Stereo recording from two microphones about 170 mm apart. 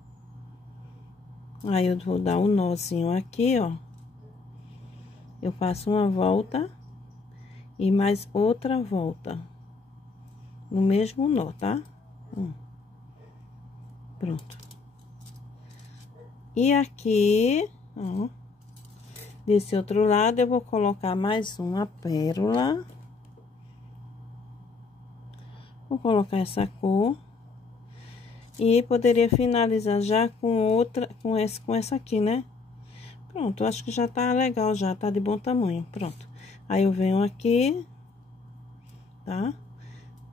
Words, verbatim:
Aí, eu vou dar um nozinho aqui, ó. Eu faço uma volta e mais outra volta. No mesmo nó, tá? Hum. Pronto. E aqui, ó, desse outro lado, eu vou colocar mais uma pérola. Vou colocar essa cor. E poderia finalizar já com outra, com essa, com essa aqui, né? Pronto, acho que já tá legal, já tá de bom tamanho. Pronto. Aí, eu venho aqui, tá?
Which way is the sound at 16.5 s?
40° left (ahead or behind).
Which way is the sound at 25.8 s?
30° left (ahead or behind).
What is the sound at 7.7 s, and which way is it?
Speech, 35° left (ahead or behind).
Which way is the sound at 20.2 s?
45° left (ahead or behind).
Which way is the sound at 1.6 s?
35° left (ahead or behind).